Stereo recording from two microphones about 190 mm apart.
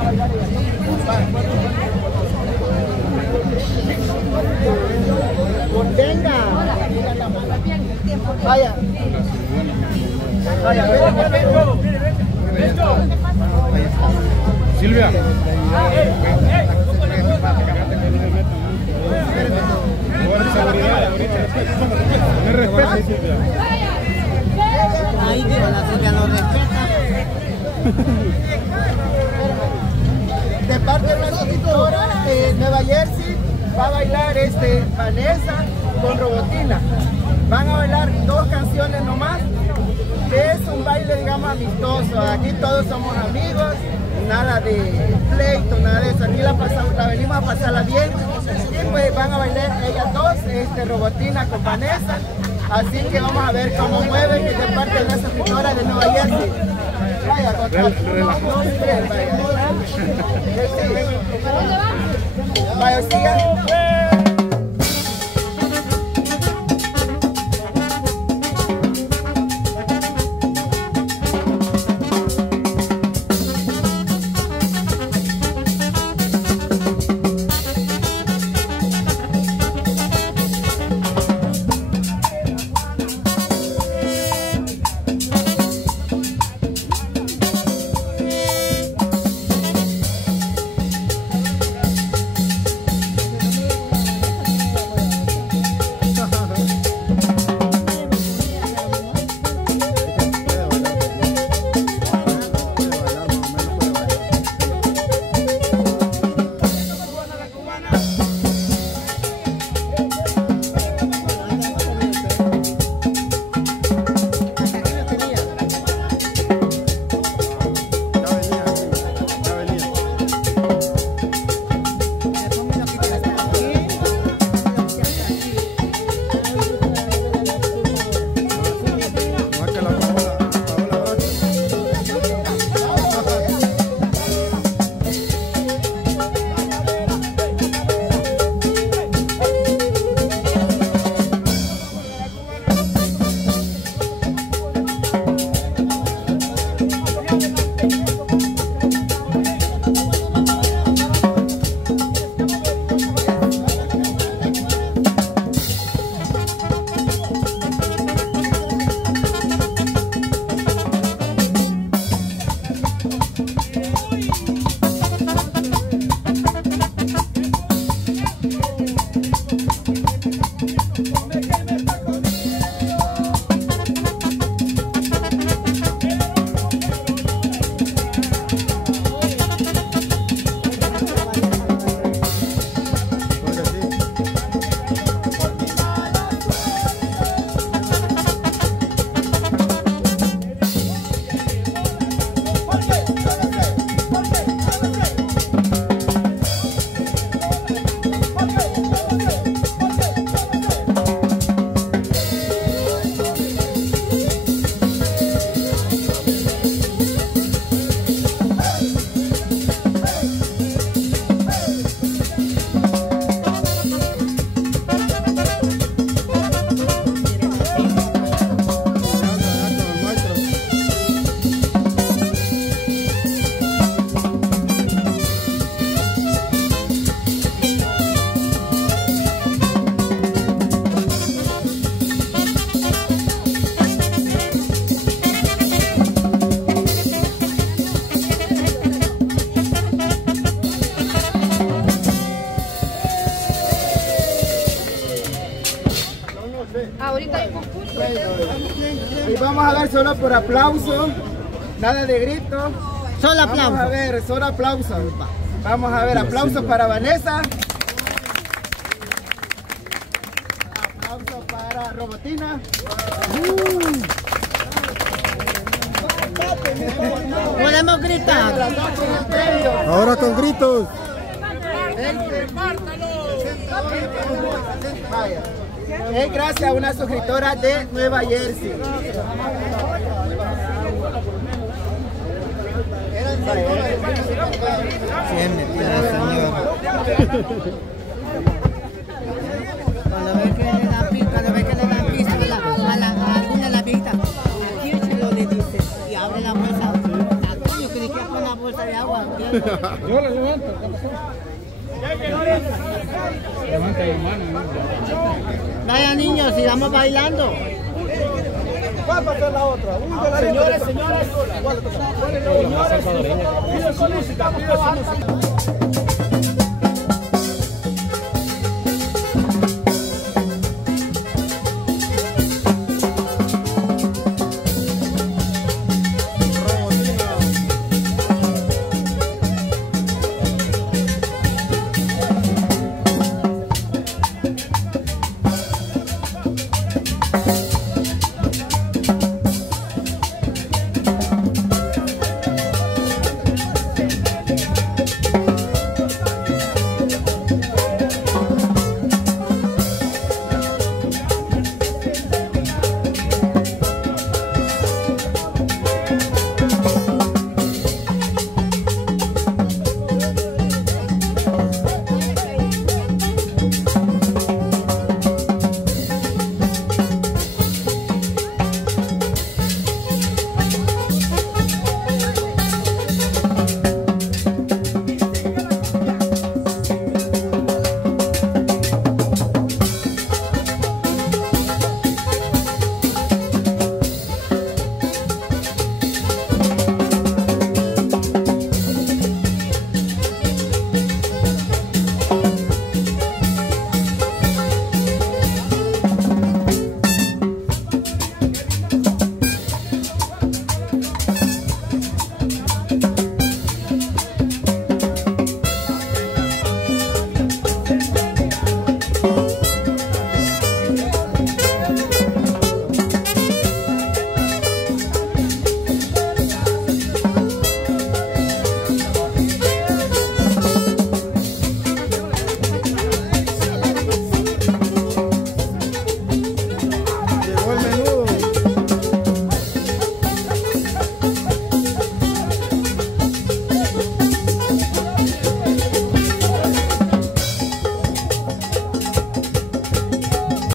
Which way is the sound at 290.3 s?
50° left (ahead or behind).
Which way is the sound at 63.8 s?
Centre (ahead or behind).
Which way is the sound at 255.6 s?
Centre (ahead or behind).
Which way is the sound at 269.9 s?
15° left (ahead or behind).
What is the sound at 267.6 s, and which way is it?
Speech, 75° left (ahead or behind).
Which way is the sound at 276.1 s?
Centre (ahead or behind).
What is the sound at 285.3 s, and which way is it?
Chatter, 40° left (ahead or behind).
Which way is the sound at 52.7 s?
5° left (ahead or behind).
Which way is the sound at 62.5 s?
10° left (ahead or behind).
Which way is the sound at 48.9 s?
5° left (ahead or behind).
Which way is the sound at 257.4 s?
60° left (ahead or behind).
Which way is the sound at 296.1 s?
35° left (ahead or behind).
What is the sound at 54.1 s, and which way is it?
Music, 10° left (ahead or behind).